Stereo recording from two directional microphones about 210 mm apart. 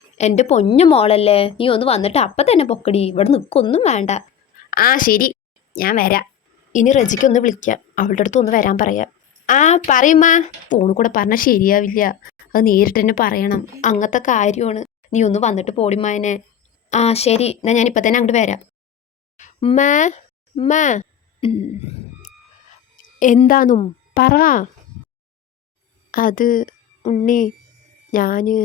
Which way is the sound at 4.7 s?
45° left (ahead or behind).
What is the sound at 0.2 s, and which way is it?
A woman's voice, 30° left (ahead or behind).